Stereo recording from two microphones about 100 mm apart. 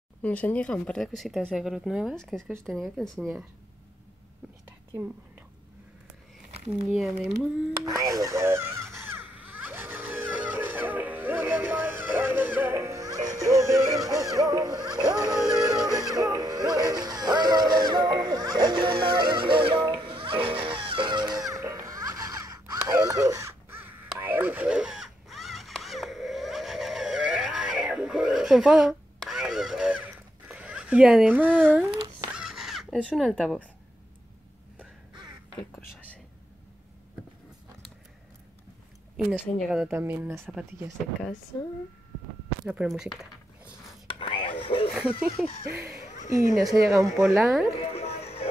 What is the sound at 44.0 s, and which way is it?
Whispering, 60° left (ahead or behind).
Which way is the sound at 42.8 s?
10° right (ahead or behind).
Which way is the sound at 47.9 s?
90° left.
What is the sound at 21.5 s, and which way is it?
Music, 30° right (ahead or behind).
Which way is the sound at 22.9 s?
35° right (ahead or behind).